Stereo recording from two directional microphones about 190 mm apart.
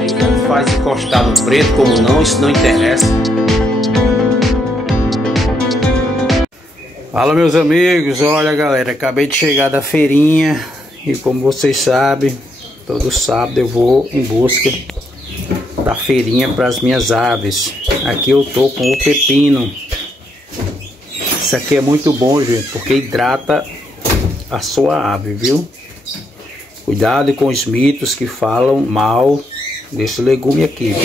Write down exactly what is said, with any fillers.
Tanto faz encostar no preto como não, isso não interessa. Fala, meus amigos, olha galera, acabei de chegar da feirinha e como vocês sabem, todo sábado eu vou em busca da feirinha para as minhas aves. Aqui eu tô com o pepino. Isso aqui é muito bom, gente, porque hidrata a sua ave, viu? Cuidado com os mitos que falam mal desse legume aqui.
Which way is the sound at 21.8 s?
15° right (ahead or behind).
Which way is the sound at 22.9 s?
Centre (ahead or behind).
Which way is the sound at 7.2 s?
Centre (ahead or behind).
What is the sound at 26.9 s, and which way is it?
Speech, centre (ahead or behind).